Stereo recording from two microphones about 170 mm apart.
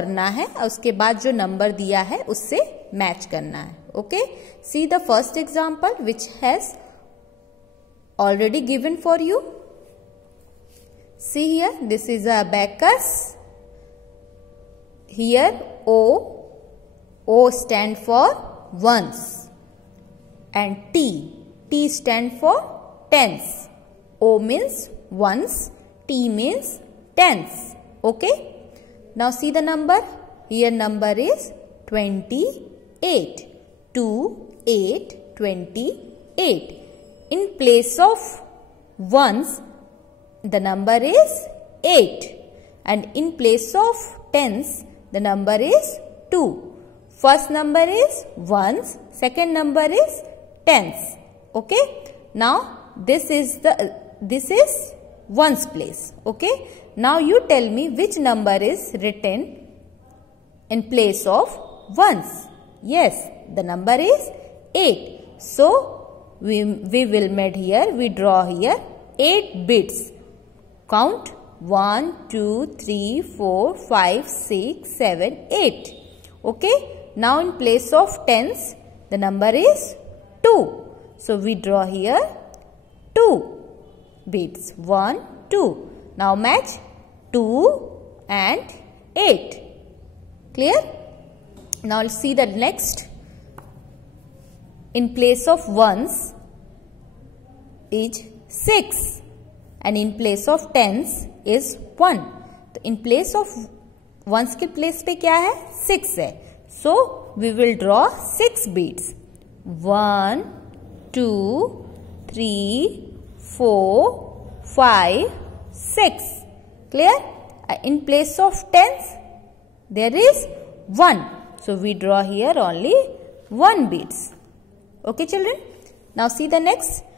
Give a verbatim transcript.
करना है और उसके बाद जो नंबर दिया है उससे मैच करना है. Okay, see the first example which has already given for you. See here, this is a abacus. Here O, O stand for ones and T, T stand for tens. O means ones, T means tens. Okay. Now see the number. Here number is twenty-eight. two, eight, twenty-eight. In place of ones, the number is eight. And in place of tens, the number is two. First number is ones, second number is tens. Okay. Now this is the uh, this is ones place. Okay. Now you tell me which number is written in place of ones. Yes, the number is eight. So we we will make here, we draw here eight bits. Count one, two, three, four, five, six, seven, eight. Okay. Now in place of tens, the number is two. So we draw here two bits. one, two. Now match two and eight. Clear? Now let's see the next. In place of ones is six. And in place of tens is one. तो in place of ones के place पे क्या है? six है. So we will draw six beads. one, two, three, four, five, six. Clear? In place of tens there is one. So we draw here only one beads. Okay children? Now see the next.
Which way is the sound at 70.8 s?
15° left (ahead or behind).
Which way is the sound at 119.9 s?
20° left (ahead or behind).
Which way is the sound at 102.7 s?
25° left (ahead or behind).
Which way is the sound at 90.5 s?
20° left (ahead or behind).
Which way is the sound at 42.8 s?
25° left (ahead or behind).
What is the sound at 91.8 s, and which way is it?
A woman's voice, 20° left (ahead or behind).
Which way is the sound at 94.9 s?
15° left (ahead or behind).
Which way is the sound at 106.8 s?
15° left (ahead or behind).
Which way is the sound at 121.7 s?
15° left (ahead or behind).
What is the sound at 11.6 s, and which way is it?
A woman's voice, 20° left (ahead or behind).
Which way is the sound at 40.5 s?
20° left (ahead or behind).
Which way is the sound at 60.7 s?
15° left (ahead or behind).